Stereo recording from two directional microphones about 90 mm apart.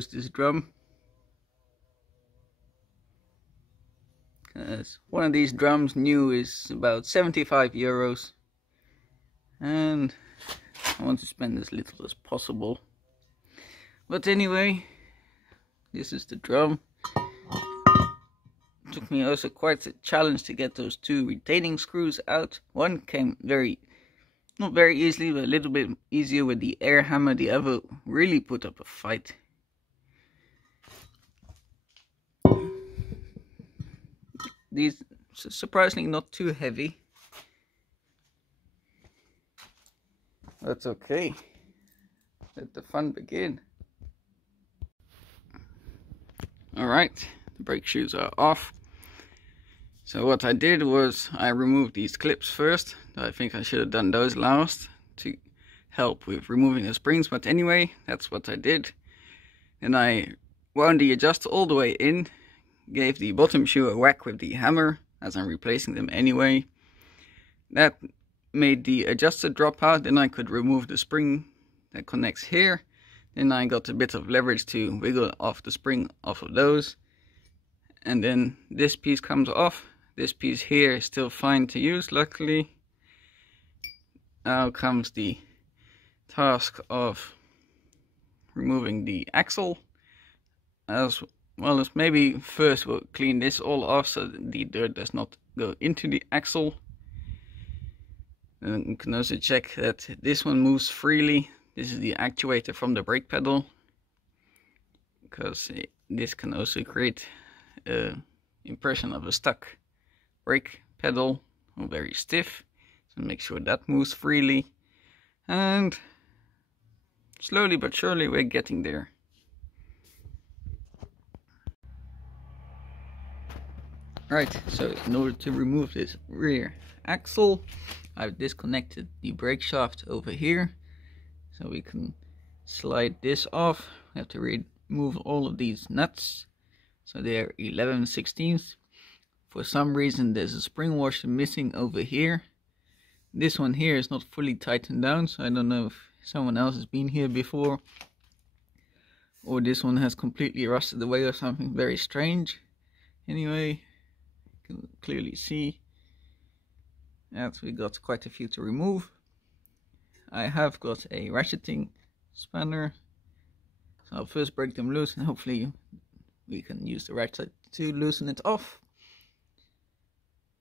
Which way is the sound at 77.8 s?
20° right (ahead or behind).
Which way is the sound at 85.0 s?
45° right (ahead or behind).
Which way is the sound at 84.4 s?
30° right (ahead or behind).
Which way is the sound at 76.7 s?
55° right (ahead or behind).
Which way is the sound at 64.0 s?
25° right (ahead or behind).